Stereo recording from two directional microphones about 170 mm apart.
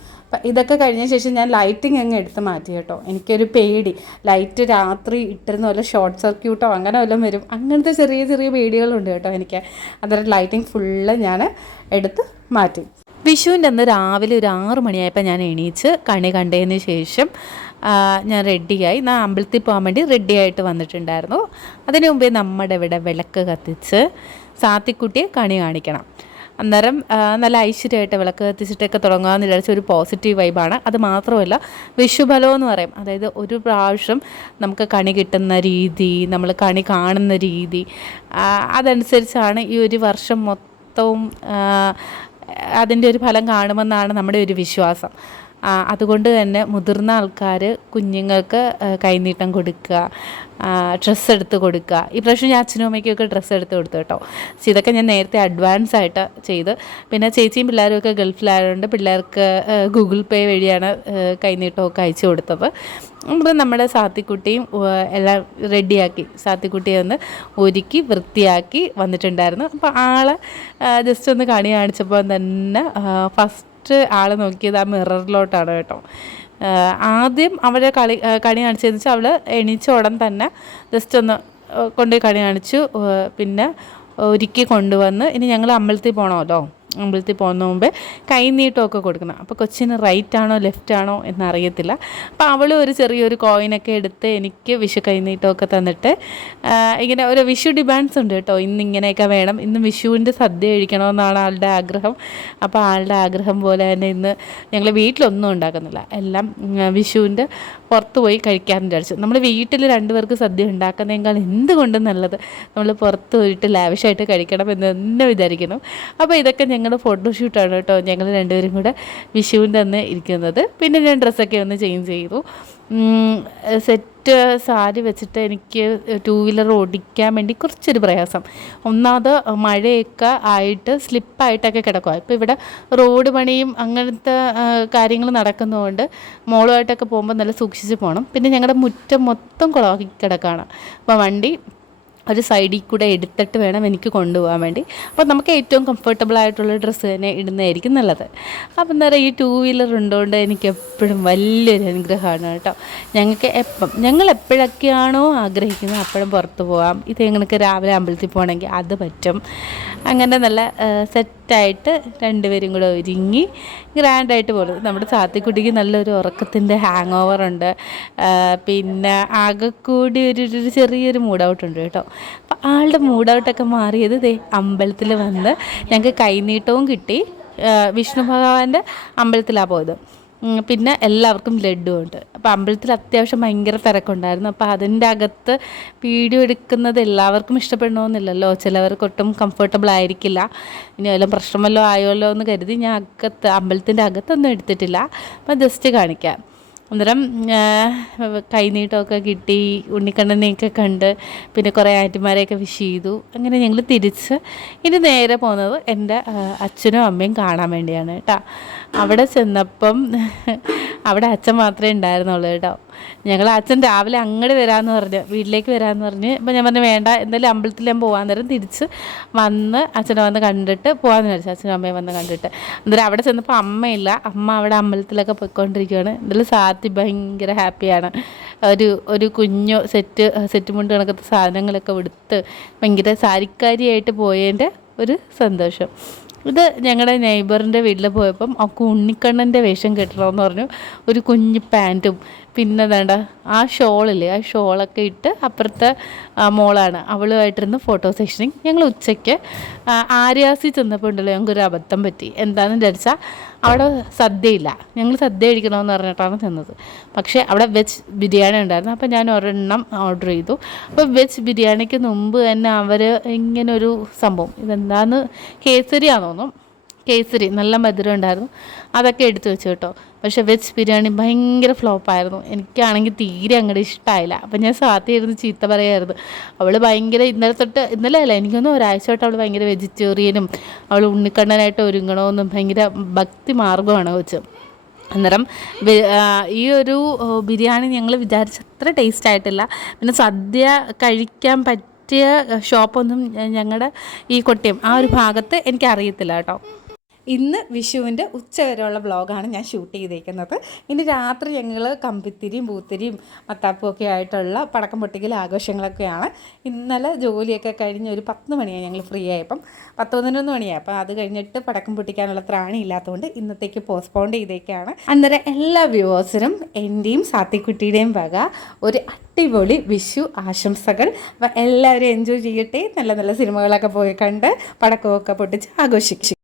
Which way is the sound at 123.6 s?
25° left (ahead or behind).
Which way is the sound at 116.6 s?
25° left (ahead or behind).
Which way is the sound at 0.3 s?
25° left (ahead or behind).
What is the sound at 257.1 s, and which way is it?
A woman's voice, 25° left (ahead or behind).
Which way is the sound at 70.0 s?
20° left (ahead or behind).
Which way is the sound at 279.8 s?
25° left (ahead or behind).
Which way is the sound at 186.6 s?
25° left (ahead or behind).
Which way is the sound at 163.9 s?
30° left (ahead or behind).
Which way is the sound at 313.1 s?
25° left (ahead or behind).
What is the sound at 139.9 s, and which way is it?
Speech, 25° left (ahead or behind).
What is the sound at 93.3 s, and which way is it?
A woman's voice, 25° left (ahead or behind).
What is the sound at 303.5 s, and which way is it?
A woman's voice, 35° left (ahead or behind).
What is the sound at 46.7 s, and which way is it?
A woman's voice, 20° left (ahead or behind).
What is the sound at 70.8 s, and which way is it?
Speech, 20° left (ahead or behind).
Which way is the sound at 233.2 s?
30° left (ahead or behind).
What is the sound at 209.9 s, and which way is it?
A woman's voice, 30° left (ahead or behind).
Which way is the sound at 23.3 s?
25° left (ahead or behind).